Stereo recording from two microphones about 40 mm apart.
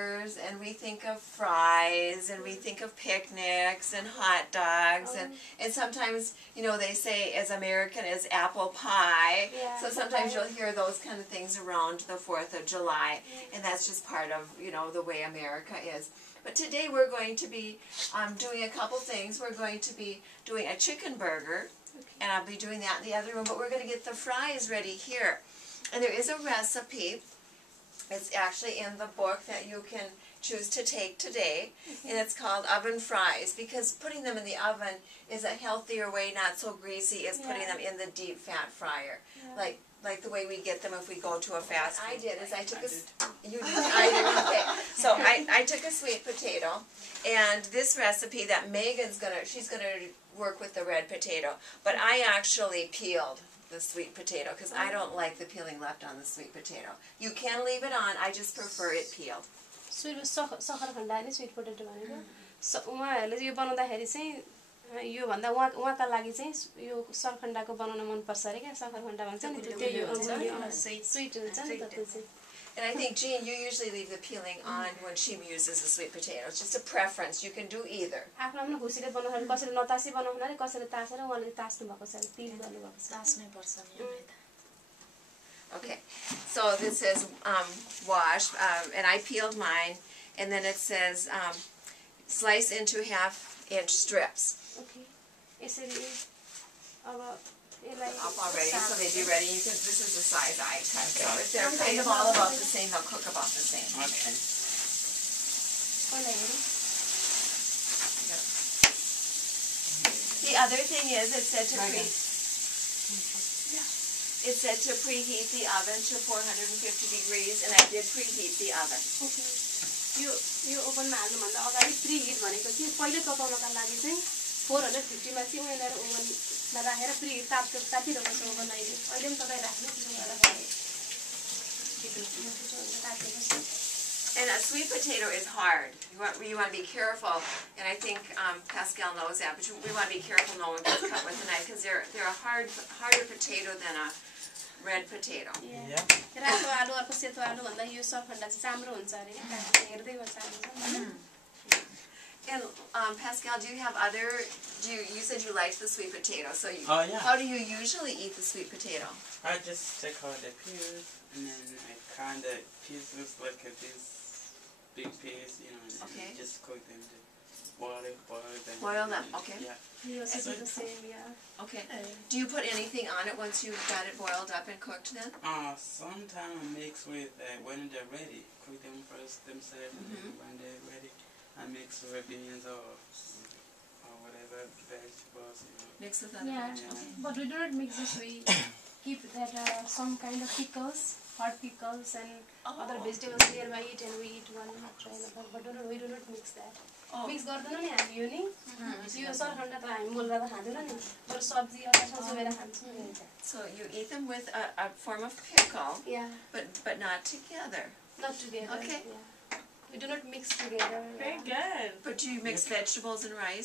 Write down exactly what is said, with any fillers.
and we think of fries, and we think of picnics and hot dogs, and, and sometimes, you know, they say as American as apple pie, yeah, so sometimes you'll hear those kind of things around the fourth of July, and that's just part of, you know, the way America is. But today we're going to be um, doing a couple things. We're going to be doing a chicken burger, okay, and I'll be doing that in the other room, but we're going to get the fries ready here. And there is a recipe. It's actually in the book that you can choose to take today, and it's called oven fries, because putting them in the oven is a healthier way, not so greasy as yeah. putting them in the deep fat fryer, yeah. like like the way we get them if we go to a fast food. I did is I took I a did. you did I did okay. So I I took a sweet potato, and this recipe that Megan's gonna she's gonna work with the red potato, but I actually peeled the sweet potato because I don't like the peeling left on the sweet potato. You can leave it on. I just prefer it peeled. Sweet sakar khanda ni sweet potato bhaneko. So उहाँहरुले यो बनाउँदाखेरि चाहिँ यो भन्दा उहाँ उहाँका लागि चाहिँ यो सरखण्डाको बनाउन मन पर्छ रे के सरखण्डा भन्छ नि त्यो यो हुन्छ sweet sweet हुन्छ नि त त्यो चाहिँ. And I think, Jean, you usually leave the peeling on when she uses the sweet potato. It's just a preference. You can do either. आफ्नो आफ्नो खुसीले बनाउन कसैले नतासी बनाउन कसैले तासेर उहाँले तास्नु भएको छ पिल गर्नु भएको छ तास्नै पर्छ नि यो त. Okay. So this says um wash um, and I peeled mine, and then it says um slice into half inch strips. Okay. यसरी अब up already, so they'd be ready. You can. This is the size I cut. So if they're kind of all about the same, they'll cook about the same. Okay. The other thing is, it's said to pre. It's said to preheat the oven to four hundred fifty degrees, and I did preheat the oven. Okay. You you oven मा हाल्नु भन्दा अगाडि preheat भनेको चाहिँ पहिले पकाउनका लागि चाहिँ four hundred fifty मा चाहिँ उनीहरु ओभन मा राखेर प्रिहिट ताप तातिरहेको छ ओभन अहिले अहिले पनि तपाई राख्नु छ. And a sweet potato is hard. You want you want to be careful, and I think um, Pascal knows that. But you, we want to be careful no one gets cut with a knife because they're they're a hard harder potato than a red potato. Yeah. रातो आलु अर्को सेतो आलु भन्दा यो सरखण्डा चाहिँ चाम्रो हुन्छ अरे के हेर्दै गर्छ चाम्रो. And um, Pascal, do you have other? Do you, you said you liked the sweet potato? So you, oh yeah. How do you usually eat the sweet potato? I just take out the peels and then I kind of pieces like this big piece, you know, and okay. just cook them. Boil it, boil them. Boil them, okay. Yeah. You also do the same, yeah. Okay. Do you put anything on it once you've got it boiled up and cooked then? Uh, sometimes I mix with uh, when they're ready. Cook them first themselves, mm-hmm. and then when they're ready. I mix with beans or, or whatever vegetables, you know. Mix with other yeah, vegetables. Yeah. But we do not mix this. We keep that uh, some kind of pickles, hot pickles, and oh. other vegetables nearby it, and we eat one after another. But do not, we do not mix that. Oh. Mix गर्दैन नि हामी यो नि. यो सरखण्डा त हामी मोल्दा त खाँदैन नि. बरु सब्जी अथवा सुबेर खान्छौँ. So you eat them with a, a form of pickle. Yeah. But but not together. Not together. Okay. Yeah. We do not mix together. Very yeah. good. But do you mix vegetables and rice?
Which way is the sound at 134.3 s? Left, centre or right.
Centre.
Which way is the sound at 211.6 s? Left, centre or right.
Right.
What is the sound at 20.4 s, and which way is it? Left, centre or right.
Speech, left.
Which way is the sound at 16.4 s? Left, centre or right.
Left.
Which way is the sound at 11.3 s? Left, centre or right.
Left.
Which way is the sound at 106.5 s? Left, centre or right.
Centre.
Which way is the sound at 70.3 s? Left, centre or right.
Centre.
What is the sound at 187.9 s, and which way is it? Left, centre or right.
Speech, left.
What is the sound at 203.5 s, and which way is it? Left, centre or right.
Speech, centre.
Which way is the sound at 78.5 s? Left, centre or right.
Right.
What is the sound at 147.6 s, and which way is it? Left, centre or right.
A woman's voice, centre.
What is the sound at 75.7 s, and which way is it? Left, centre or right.
Speech, centre.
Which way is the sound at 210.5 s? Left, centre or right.
Right.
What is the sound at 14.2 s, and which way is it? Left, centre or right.
Speech, left.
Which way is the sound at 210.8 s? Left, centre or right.
Centre.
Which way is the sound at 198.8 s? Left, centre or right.
Centre.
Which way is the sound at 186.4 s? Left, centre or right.
Centre.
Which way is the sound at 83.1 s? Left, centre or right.
Centre.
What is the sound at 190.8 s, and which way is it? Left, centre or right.
A woman's voice, centre.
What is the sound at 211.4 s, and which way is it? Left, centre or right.
Speech, right.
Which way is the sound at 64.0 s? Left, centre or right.
Centre.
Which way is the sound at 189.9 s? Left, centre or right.
Left.